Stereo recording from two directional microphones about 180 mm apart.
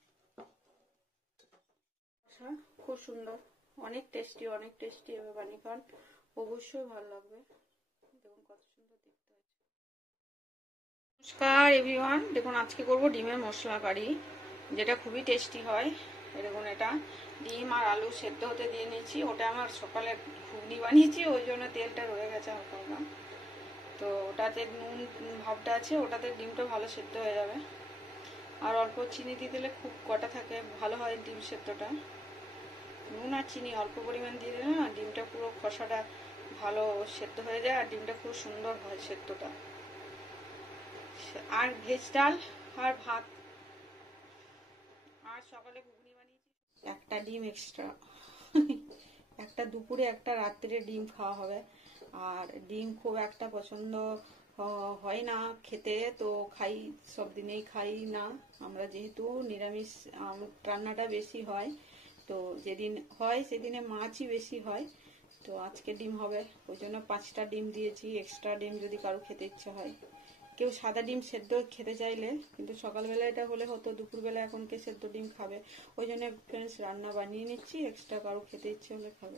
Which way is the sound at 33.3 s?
Centre (ahead or behind).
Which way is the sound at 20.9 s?
Centre (ahead or behind).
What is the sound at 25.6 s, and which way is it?
Speech, centre (ahead or behind).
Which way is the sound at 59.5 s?
40° right (ahead or behind).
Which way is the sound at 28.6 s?
Centre (ahead or behind).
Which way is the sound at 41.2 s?
Centre (ahead or behind).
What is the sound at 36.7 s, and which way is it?
Speech, centre (ahead or behind).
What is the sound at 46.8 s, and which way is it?
Speech, 35° right (ahead or behind).